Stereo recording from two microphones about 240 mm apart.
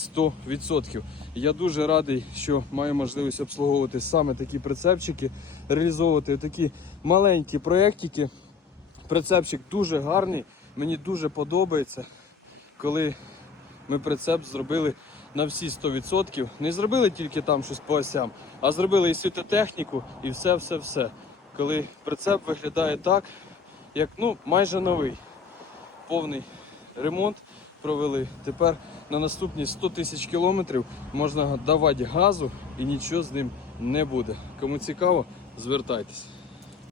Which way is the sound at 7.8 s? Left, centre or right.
Left.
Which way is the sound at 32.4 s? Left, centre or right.
Centre.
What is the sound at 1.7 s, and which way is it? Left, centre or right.
Speech, centre.